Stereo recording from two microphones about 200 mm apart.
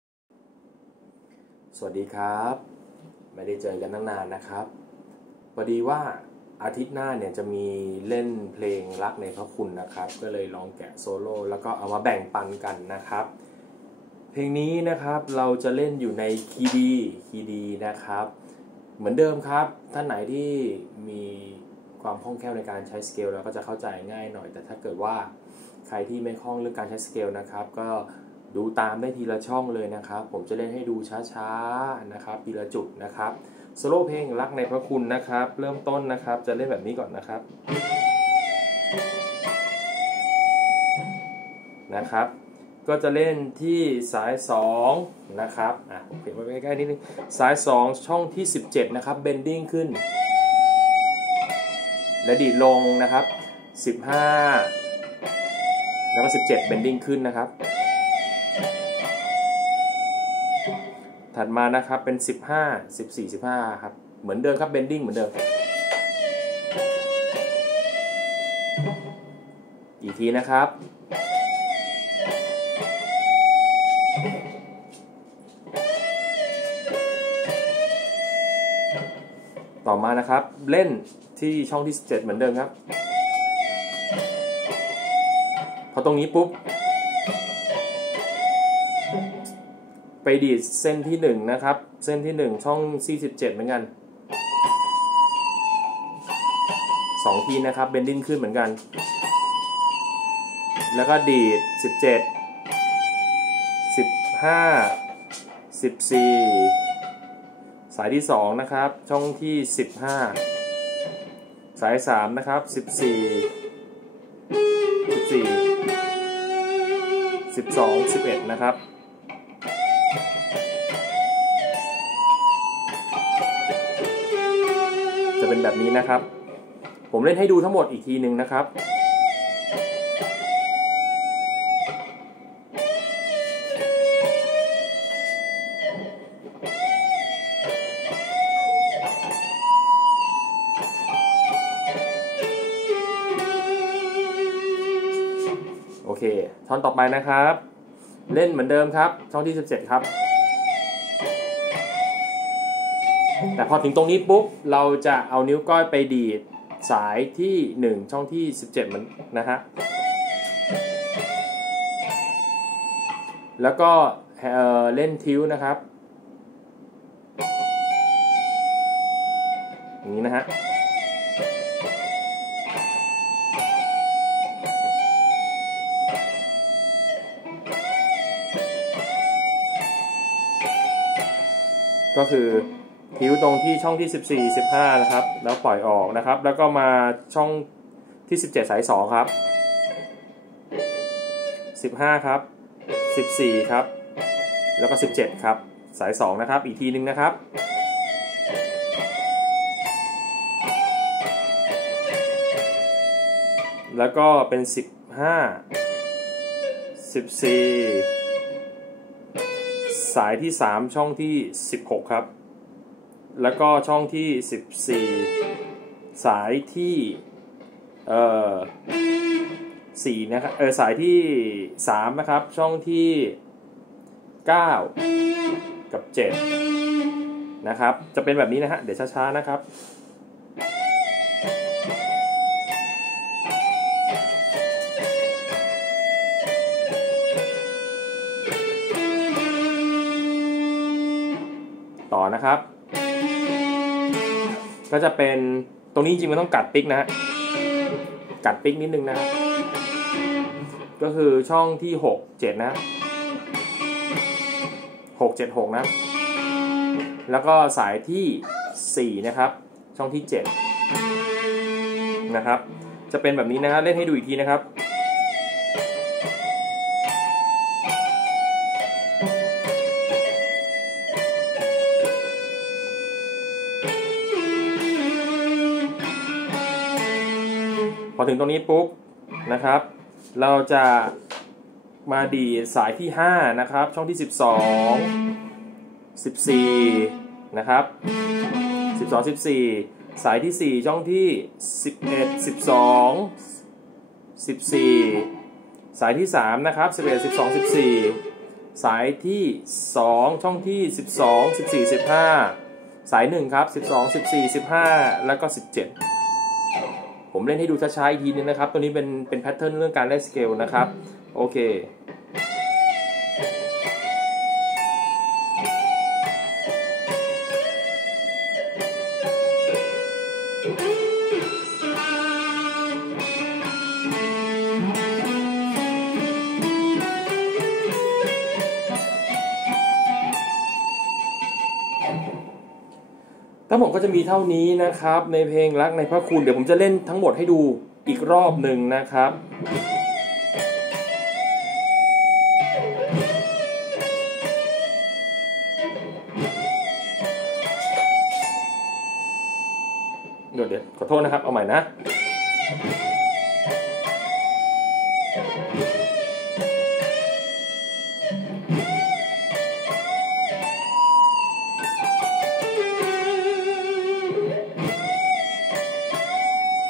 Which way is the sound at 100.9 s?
10° right (ahead or behind).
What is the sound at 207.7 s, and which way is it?
Speech, 10° right (ahead or behind).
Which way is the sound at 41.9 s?
5° right (ahead or behind).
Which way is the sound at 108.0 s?
10° right (ahead or behind).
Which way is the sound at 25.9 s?
10° right (ahead or behind).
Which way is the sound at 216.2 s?
10° right (ahead or behind).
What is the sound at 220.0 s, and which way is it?
Speech, 10° right (ahead or behind).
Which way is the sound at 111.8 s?
10° right (ahead or behind).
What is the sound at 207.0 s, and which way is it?
Music, 15° right (ahead or behind).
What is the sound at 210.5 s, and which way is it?
Speech, 10° right (ahead or behind).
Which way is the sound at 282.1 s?
15° right (ahead or behind).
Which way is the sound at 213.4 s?
15° right (ahead or behind).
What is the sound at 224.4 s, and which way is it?
Speech, 15° right (ahead or behind).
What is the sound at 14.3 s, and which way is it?
Speech, 5° right (ahead or behind).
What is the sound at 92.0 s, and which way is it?
Speech, 10° right (ahead or behind).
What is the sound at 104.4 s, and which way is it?
Speech, 10° right (ahead or behind).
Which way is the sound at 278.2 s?
10° right (ahead or behind).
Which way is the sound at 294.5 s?
10° right (ahead or behind).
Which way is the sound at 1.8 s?
10° right (ahead or behind).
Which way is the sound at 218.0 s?
15° right (ahead or behind).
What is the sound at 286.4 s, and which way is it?
Speech, 10° right (ahead or behind).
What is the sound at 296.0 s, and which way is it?
Speech, 10° right (ahead or behind).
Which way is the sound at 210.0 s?
10° right (ahead or behind).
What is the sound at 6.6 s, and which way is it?
Speech, 10° right (ahead or behind).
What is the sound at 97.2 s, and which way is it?
Speech, 10° right (ahead or behind).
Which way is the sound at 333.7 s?
10° right (ahead or behind).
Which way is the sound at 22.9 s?
10° right (ahead or behind).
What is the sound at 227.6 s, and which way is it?
Speech, 10° right (ahead or behind).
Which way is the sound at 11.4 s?
10° right (ahead or behind).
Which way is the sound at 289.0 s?
10° right (ahead or behind).